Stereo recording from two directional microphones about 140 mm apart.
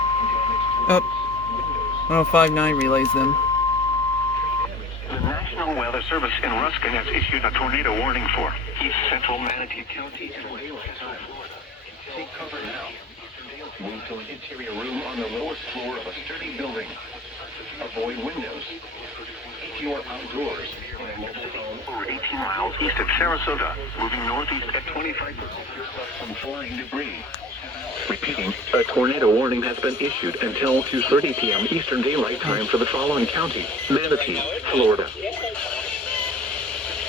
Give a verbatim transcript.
Oh. Oh, five nine relays them. The National Weather Service in Ruskin has issued a tornado warning for East Central Manatee County and Wayland, Florida. Take cover now. Move to an interior room on the lowest floor of a sturdy building. Avoid windows. If you are outdoors in a mobile home over eighteen miles east of Sarasota, moving northeast at twenty-five percent from flying debris. Repeating, a tornado warning has been issued until two thirty p m Eastern Daylight Time for the following county: Manatee, Florida.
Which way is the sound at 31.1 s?
15° right (ahead or behind).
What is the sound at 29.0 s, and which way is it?
Speech, 25° right (ahead or behind).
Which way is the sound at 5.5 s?
10° left (ahead or behind).